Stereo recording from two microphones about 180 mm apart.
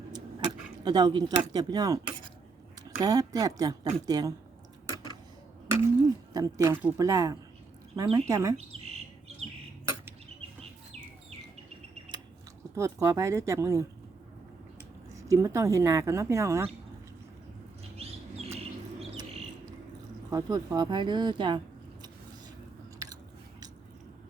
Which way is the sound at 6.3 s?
20° right (ahead or behind).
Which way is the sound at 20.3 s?
20° right (ahead or behind).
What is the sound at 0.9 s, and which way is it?
A woman's voice, 20° right (ahead or behind).